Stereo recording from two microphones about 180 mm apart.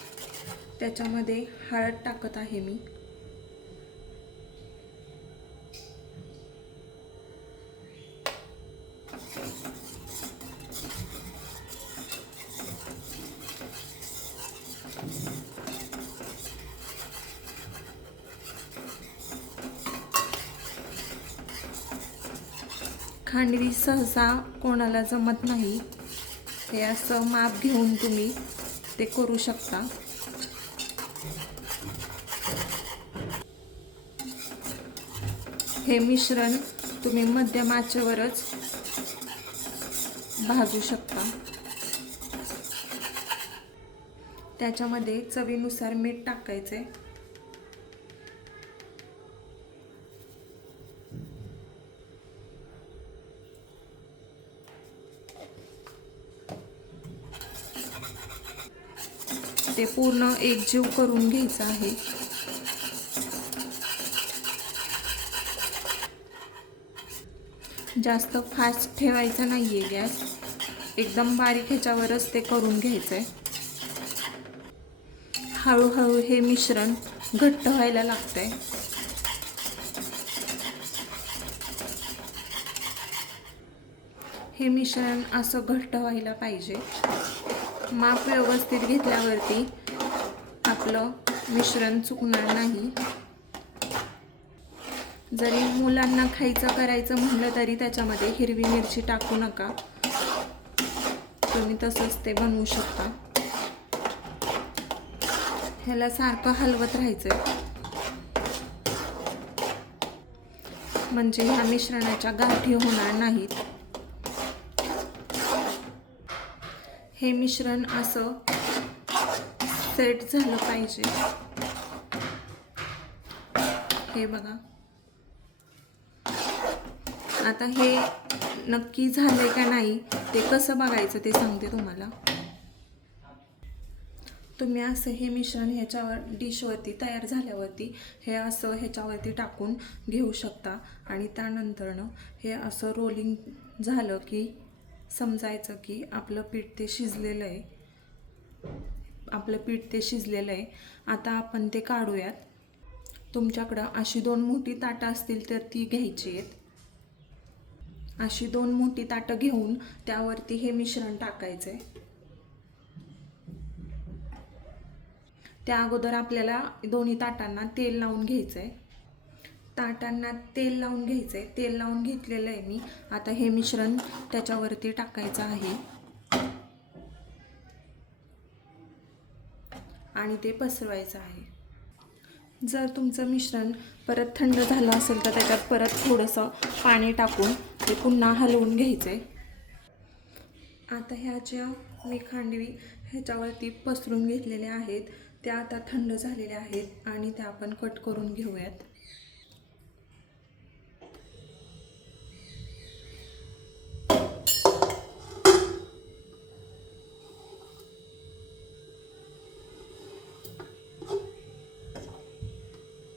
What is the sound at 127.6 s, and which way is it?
A woman's voice, 60° left (ahead or behind).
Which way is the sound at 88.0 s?
60° left (ahead or behind).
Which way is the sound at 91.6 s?
60° left (ahead or behind).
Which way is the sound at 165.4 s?
55° left (ahead or behind).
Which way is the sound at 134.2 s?
60° left (ahead or behind).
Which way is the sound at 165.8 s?
55° left (ahead or behind).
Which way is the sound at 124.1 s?
60° left (ahead or behind).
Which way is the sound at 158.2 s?
60° left (ahead or behind).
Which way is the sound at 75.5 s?
60° left (ahead or behind).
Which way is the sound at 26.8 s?
60° left (ahead or behind).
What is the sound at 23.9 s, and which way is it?
A woman's voice, 60° left (ahead or behind).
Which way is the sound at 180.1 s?
60° left (ahead or behind).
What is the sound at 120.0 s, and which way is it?
A woman's voice, 60° left (ahead or behind).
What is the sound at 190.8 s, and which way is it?
A woman's voice, 55° left (ahead or behind).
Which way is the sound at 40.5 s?
60° left (ahead or behind).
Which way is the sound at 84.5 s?
60° left (ahead or behind).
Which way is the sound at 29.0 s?
60° left (ahead or behind).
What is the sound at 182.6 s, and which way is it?
A woman's voice, 50° left (ahead or behind).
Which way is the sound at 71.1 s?
60° left (ahead or behind).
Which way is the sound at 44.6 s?
60° left (ahead or behind).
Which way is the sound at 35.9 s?
55° left (ahead or behind).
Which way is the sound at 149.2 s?
60° left (ahead or behind).